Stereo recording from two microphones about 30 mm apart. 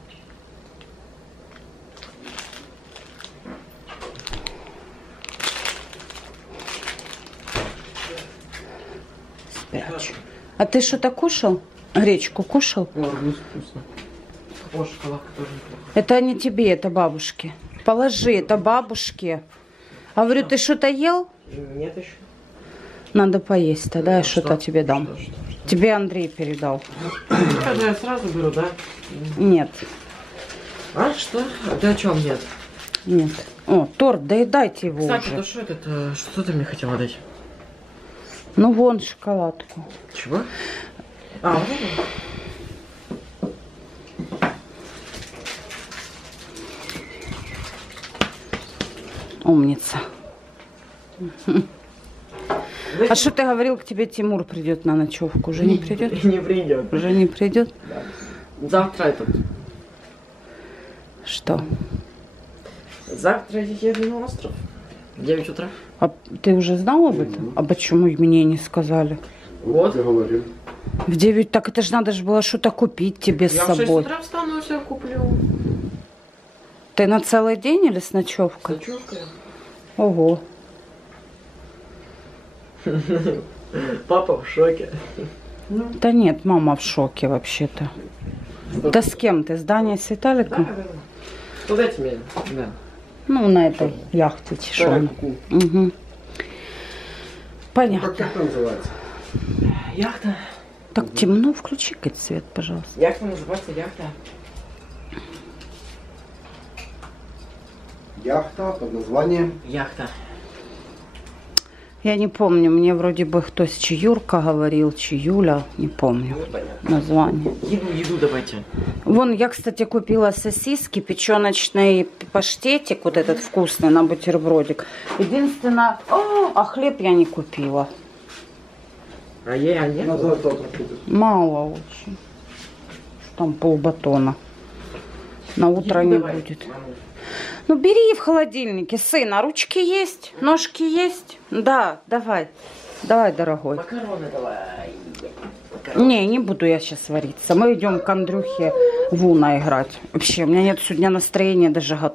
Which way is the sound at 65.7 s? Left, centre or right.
Centre.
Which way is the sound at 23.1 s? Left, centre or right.
Left.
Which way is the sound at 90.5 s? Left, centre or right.
Centre.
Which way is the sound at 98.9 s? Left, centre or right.
Left.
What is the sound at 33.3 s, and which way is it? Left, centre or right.
Speech, centre.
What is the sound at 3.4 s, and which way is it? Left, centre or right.
Dog, centre.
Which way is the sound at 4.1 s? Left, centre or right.
Left.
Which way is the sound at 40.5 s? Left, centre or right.
Left.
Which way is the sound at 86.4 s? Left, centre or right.
Centre.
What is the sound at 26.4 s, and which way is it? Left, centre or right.
Speech, centre.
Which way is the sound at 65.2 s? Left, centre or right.
Centre.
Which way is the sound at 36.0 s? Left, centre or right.
Right.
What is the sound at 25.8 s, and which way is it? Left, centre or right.
Speech, left.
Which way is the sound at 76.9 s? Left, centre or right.
Centre.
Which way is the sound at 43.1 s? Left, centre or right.
Centre.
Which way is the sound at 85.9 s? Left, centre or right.
Left.